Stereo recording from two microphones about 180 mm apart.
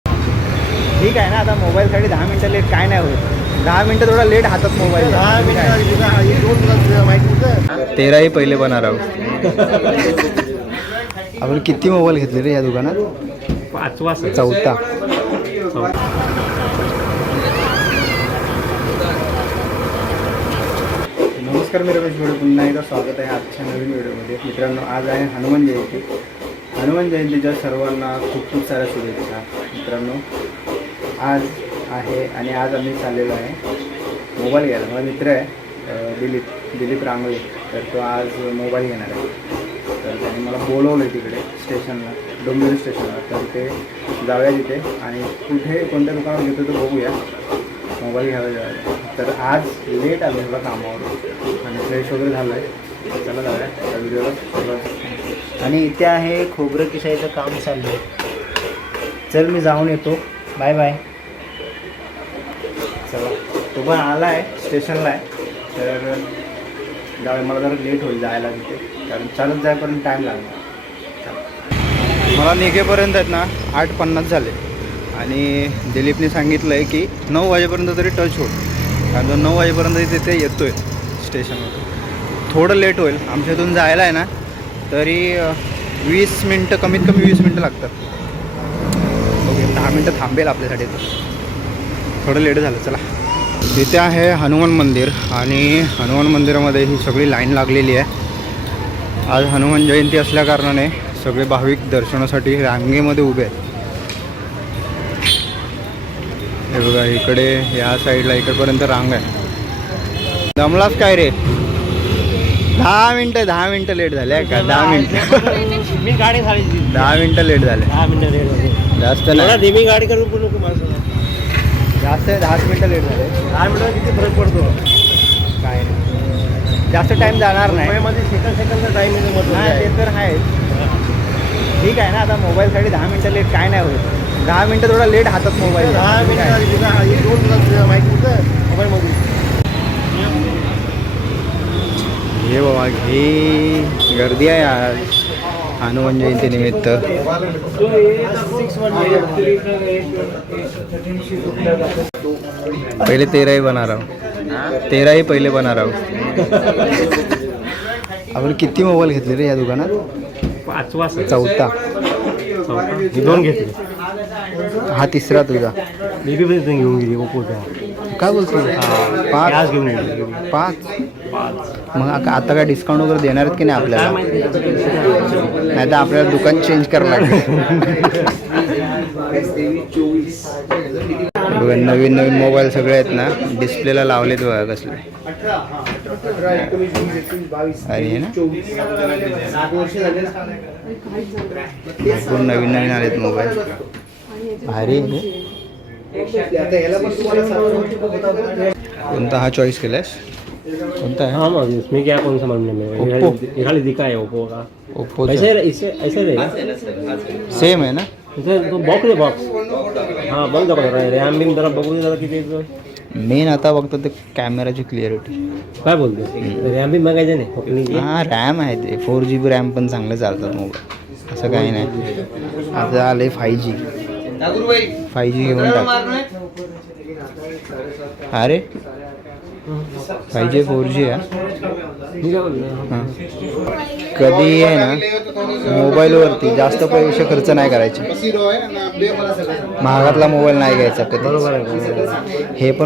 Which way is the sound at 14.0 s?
10° left (ahead or behind).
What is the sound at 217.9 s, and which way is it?
Speech, 5° left (ahead or behind).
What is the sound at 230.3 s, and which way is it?
Speech, 10° left (ahead or behind).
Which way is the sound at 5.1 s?
20° left (ahead or behind).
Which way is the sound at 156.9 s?
5° right (ahead or behind).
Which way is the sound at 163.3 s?
5° left (ahead or behind).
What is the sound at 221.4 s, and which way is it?
A man's voice, 5° left (ahead or behind).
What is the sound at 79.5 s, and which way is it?
Speech, centre (ahead or behind).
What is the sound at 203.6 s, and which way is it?
Speech, 25° right (ahead or behind).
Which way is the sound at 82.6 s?
5° left (ahead or behind).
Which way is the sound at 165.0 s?
5° left (ahead or behind).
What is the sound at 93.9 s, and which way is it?
Speech, centre (ahead or behind).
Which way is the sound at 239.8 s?
5° left (ahead or behind).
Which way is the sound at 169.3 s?
5° left (ahead or behind).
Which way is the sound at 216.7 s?
25° right (ahead or behind).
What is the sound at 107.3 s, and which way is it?
Speech, 10° right (ahead or behind).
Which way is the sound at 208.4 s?
25° right (ahead or behind).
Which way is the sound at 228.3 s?
5° left (ahead or behind).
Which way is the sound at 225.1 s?
10° left (ahead or behind).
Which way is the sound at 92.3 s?
5° left (ahead or behind).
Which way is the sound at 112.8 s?
5° left (ahead or behind).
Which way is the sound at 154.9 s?
5° right (ahead or behind).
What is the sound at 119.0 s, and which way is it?
Speech, 25° left (ahead or behind).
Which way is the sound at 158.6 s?
Centre (ahead or behind).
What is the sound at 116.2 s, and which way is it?
Speech, 20° left (ahead or behind).